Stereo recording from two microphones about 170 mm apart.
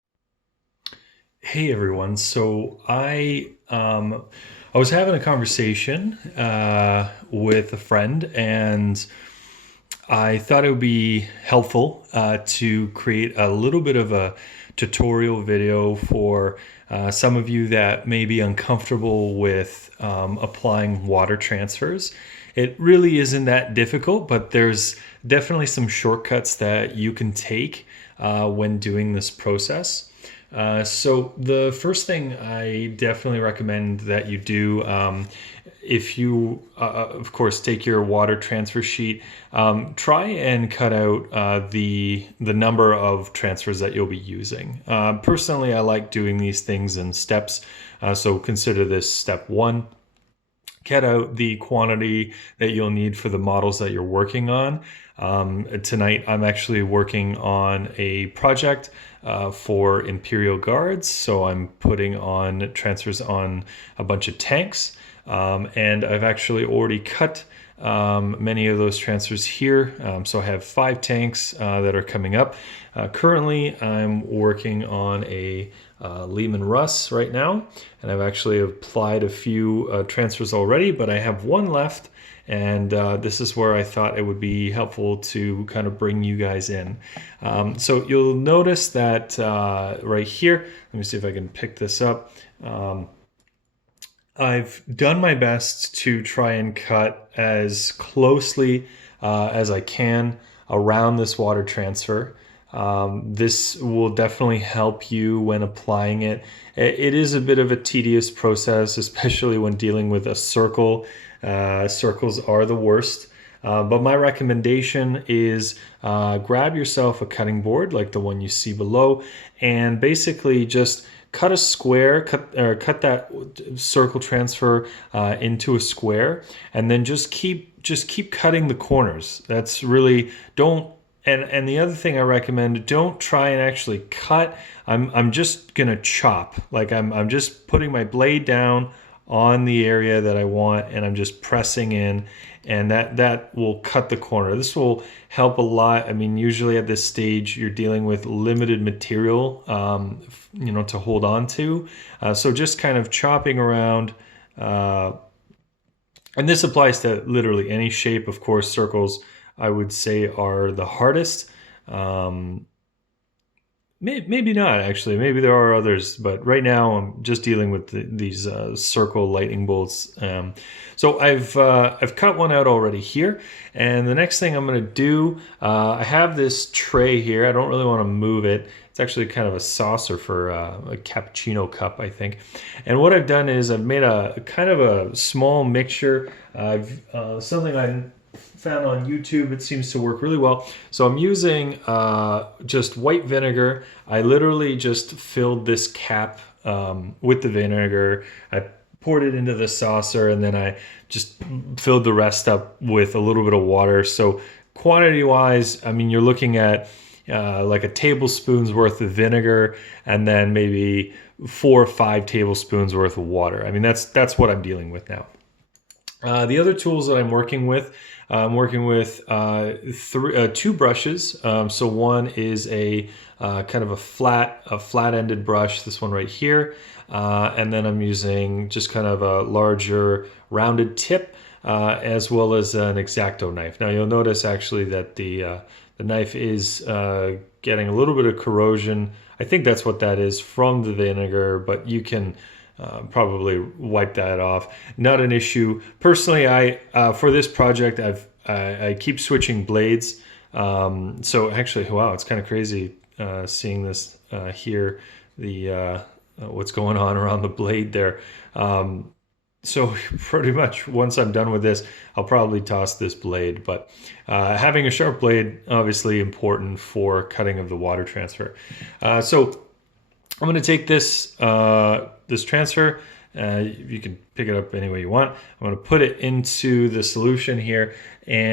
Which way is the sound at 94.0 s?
45° left (ahead or behind).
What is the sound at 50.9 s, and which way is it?
Speech, 40° left (ahead or behind).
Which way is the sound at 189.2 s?
70° left (ahead or behind).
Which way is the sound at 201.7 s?
30° left (ahead or behind).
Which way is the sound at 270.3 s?
40° left (ahead or behind).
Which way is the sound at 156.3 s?
45° left (ahead or behind).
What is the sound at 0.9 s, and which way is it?
Sigh, 25° left (ahead or behind).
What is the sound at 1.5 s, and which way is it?
Speech, 50° left (ahead or behind).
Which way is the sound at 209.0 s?
45° left (ahead or behind).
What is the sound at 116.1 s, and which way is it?
Speech, 30° left (ahead or behind).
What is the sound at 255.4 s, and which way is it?
Speech, 45° left (ahead or behind).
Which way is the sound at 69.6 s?
45° left (ahead or behind).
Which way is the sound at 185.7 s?
60° left (ahead or behind).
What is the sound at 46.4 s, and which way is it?
Speech, 40° left (ahead or behind).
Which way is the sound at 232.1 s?
35° left (ahead or behind).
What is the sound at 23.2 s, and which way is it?
Speech, 50° left (ahead or behind).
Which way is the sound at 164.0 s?
40° left (ahead or behind).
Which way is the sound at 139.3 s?
45° left (ahead or behind).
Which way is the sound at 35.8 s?
35° left (ahead or behind).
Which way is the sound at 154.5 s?
50° left (ahead or behind).